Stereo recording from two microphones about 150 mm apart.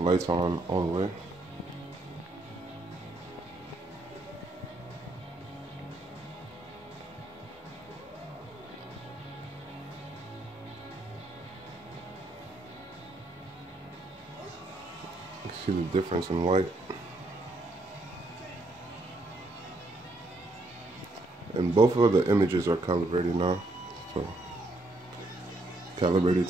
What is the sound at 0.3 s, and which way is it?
Speech, 30° right (ahead or behind).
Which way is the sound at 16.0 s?
35° right (ahead or behind).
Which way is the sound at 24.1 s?
40° right (ahead or behind).